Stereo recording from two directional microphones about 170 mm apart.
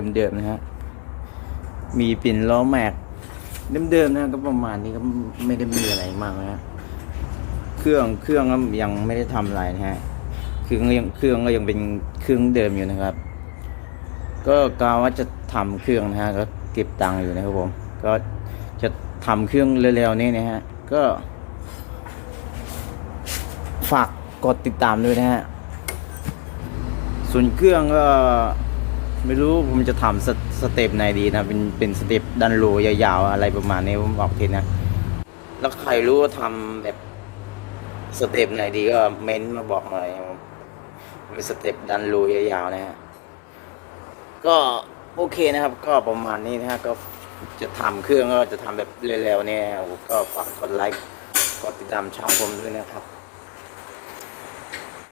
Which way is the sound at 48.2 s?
15° left (ahead or behind).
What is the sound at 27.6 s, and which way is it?
Speech, 5° left (ahead or behind).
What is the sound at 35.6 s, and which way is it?
Speech, 15° left (ahead or behind).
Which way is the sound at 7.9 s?
10° left (ahead or behind).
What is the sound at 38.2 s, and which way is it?
Speech, 10° left (ahead or behind).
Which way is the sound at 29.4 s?
20° left (ahead or behind).